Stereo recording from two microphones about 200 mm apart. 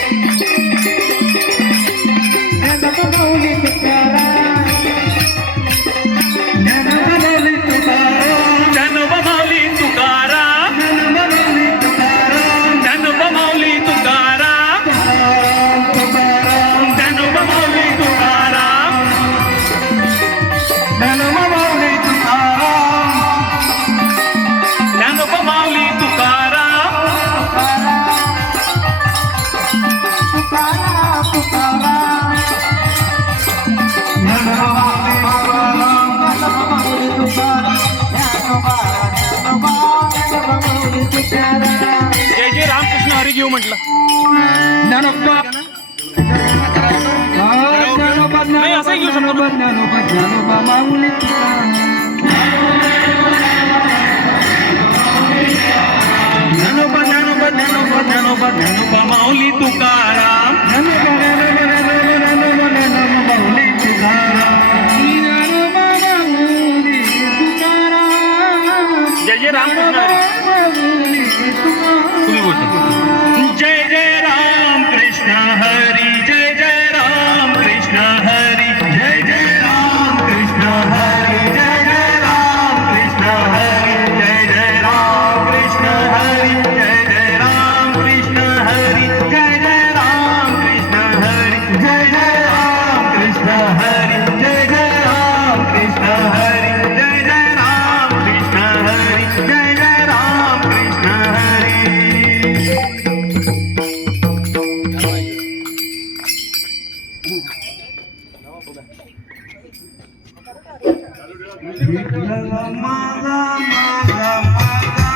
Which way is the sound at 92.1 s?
15° left (ahead or behind).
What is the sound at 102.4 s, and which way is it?
Music, 35° right (ahead or behind).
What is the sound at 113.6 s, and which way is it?
Music, 15° left (ahead or behind).